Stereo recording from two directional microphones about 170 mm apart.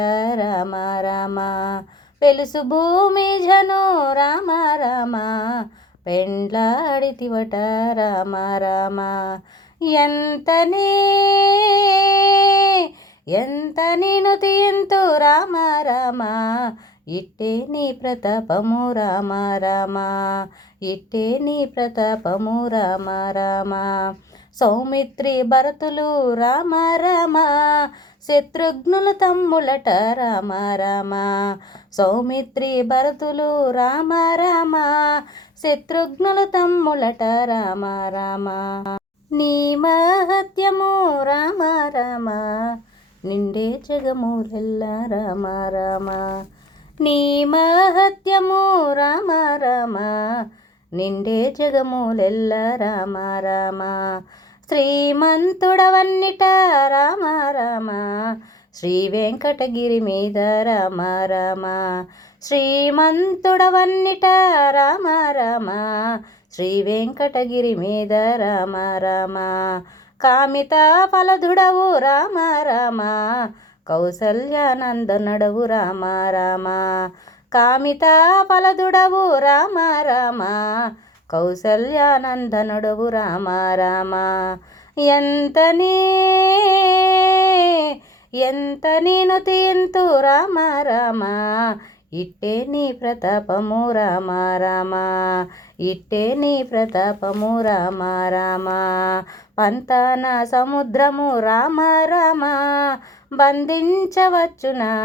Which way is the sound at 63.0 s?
20° left (ahead or behind).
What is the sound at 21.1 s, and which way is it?
Speech, 25° left (ahead or behind).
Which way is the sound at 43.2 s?
25° left (ahead or behind).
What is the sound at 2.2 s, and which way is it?
Child singing, 25° left (ahead or behind).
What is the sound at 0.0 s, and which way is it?
Mantra, 25° left (ahead or behind).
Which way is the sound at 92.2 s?
20° left (ahead or behind).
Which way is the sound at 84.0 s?
20° left (ahead or behind).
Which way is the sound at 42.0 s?
25° left (ahead or behind).